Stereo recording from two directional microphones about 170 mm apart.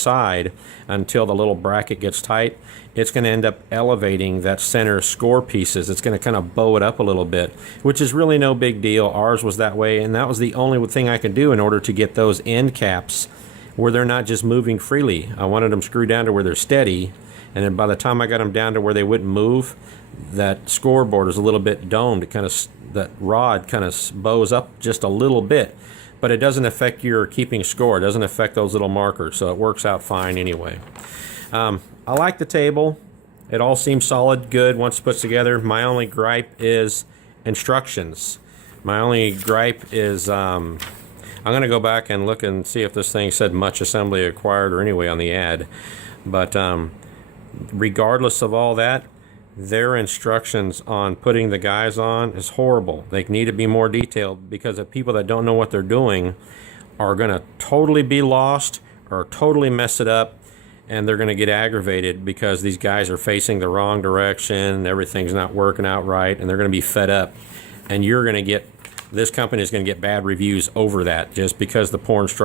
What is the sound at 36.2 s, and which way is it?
Speech, 40° right (ahead or behind).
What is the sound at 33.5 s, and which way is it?
Speech, 40° right (ahead or behind).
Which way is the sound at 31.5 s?
30° right (ahead or behind).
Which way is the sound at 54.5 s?
40° right (ahead or behind).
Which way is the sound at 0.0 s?
35° right (ahead or behind).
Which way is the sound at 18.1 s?
30° right (ahead or behind).